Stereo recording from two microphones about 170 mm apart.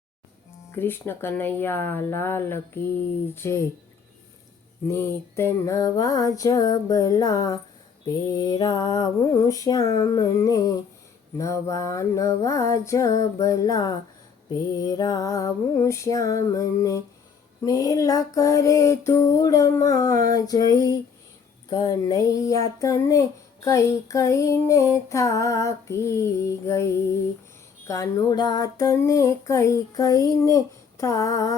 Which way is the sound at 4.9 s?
15° left (ahead or behind).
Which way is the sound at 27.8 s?
20° left (ahead or behind).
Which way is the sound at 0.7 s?
15° left (ahead or behind).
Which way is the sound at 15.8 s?
20° left (ahead or behind).